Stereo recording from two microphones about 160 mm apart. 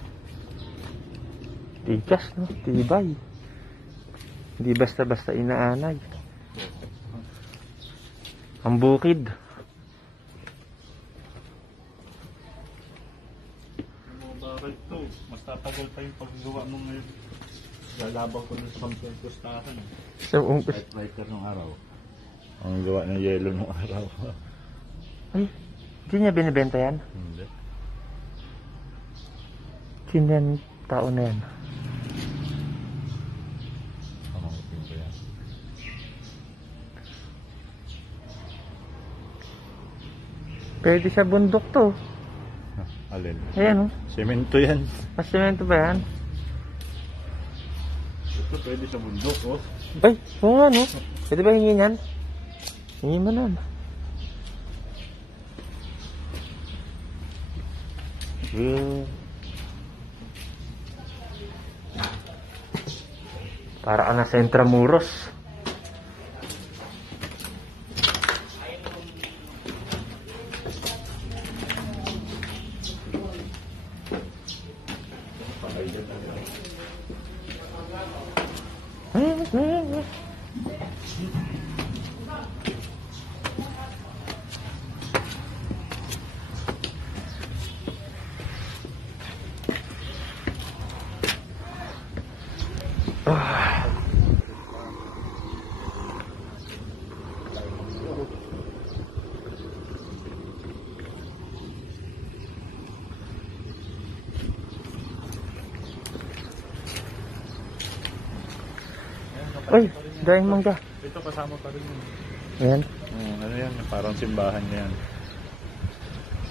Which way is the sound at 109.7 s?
20° right (ahead or behind).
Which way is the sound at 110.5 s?
5° right (ahead or behind).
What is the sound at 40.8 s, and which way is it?
A woman's voice, 15° right (ahead or behind).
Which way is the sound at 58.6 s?
5° right (ahead or behind).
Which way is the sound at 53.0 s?
30° right (ahead or behind).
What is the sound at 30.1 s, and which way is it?
Speech, 10° right (ahead or behind).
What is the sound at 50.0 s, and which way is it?
A woman's voice, 25° right (ahead or behind).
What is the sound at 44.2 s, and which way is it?
Speech, 5° left (ahead or behind).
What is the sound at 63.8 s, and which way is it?
Speech, 20° right (ahead or behind).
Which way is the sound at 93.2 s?
5° right (ahead or behind).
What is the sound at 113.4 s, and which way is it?
Speech, centre (ahead or behind).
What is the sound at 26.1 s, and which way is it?
Speech, centre (ahead or behind).